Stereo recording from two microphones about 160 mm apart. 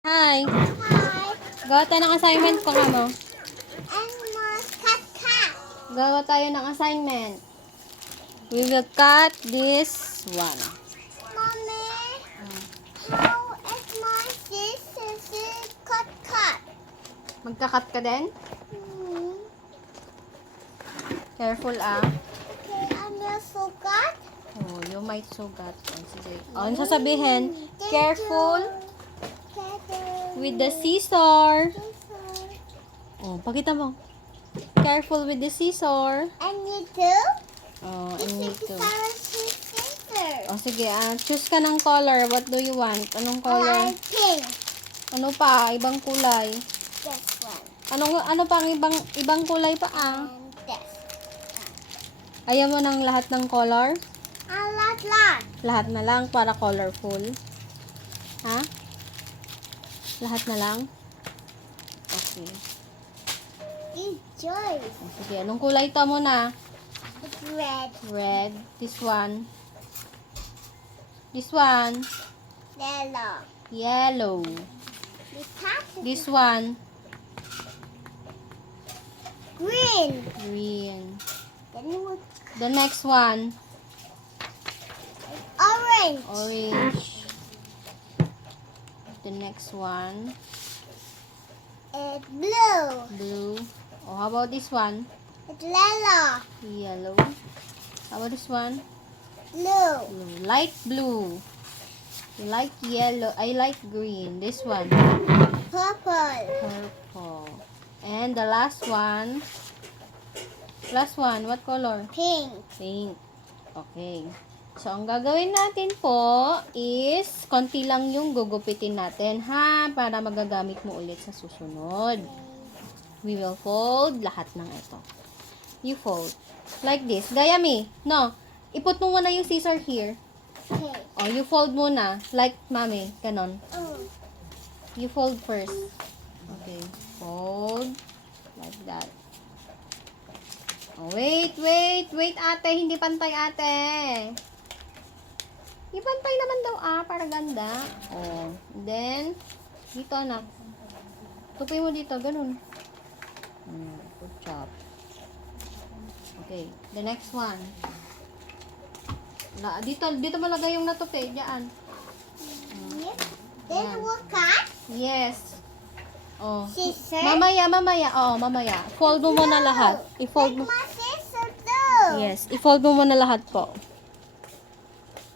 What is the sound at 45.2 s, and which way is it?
Speech, 30° left (ahead or behind).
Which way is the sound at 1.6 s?
35° left (ahead or behind).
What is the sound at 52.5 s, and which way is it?
Speech, 25° left (ahead or behind).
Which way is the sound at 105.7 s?
20° left (ahead or behind).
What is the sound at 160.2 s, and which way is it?
A child's voice, 30° left (ahead or behind).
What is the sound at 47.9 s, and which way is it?
Speech, 30° left (ahead or behind).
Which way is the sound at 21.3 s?
25° left (ahead or behind).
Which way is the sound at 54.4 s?
15° left (ahead or behind).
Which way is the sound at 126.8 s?
30° left (ahead or behind).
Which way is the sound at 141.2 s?
30° left (ahead or behind).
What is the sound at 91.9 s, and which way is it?
Speech, 20° left (ahead or behind).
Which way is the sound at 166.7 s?
20° left (ahead or behind).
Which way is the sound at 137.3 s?
30° left (ahead or behind).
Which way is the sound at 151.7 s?
30° left (ahead or behind).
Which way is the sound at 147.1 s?
15° left (ahead or behind).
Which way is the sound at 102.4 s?
25° left (ahead or behind).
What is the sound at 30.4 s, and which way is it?
Speech, 30° left (ahead or behind).